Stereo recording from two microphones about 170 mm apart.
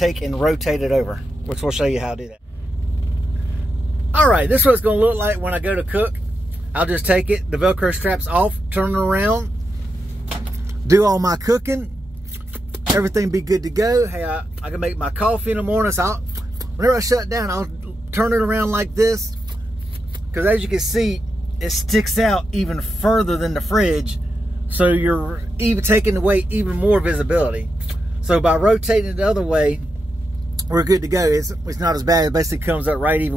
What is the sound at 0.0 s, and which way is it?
Speech, centre (ahead or behind).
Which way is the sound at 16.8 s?
20° right (ahead or behind).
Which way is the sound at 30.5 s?
20° right (ahead or behind).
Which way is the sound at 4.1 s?
10° right (ahead or behind).